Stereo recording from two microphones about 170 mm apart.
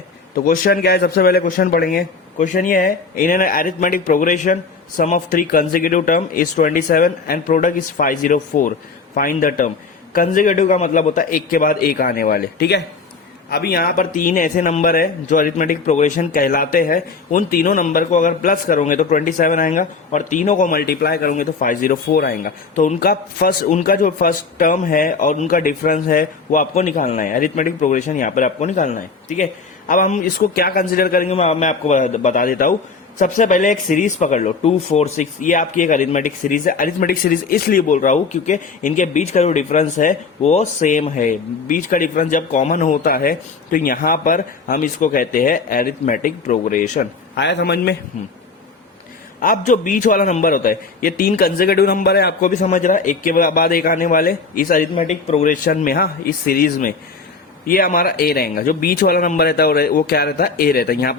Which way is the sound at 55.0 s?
40° left (ahead or behind).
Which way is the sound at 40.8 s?
50° left (ahead or behind).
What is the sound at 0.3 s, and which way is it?
A man's voice, 55° left (ahead or behind).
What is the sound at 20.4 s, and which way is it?
Speech, 50° left (ahead or behind).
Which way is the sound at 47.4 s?
90° left.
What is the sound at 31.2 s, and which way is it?
Speech, 40° left (ahead or behind).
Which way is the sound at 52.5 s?
45° left (ahead or behind).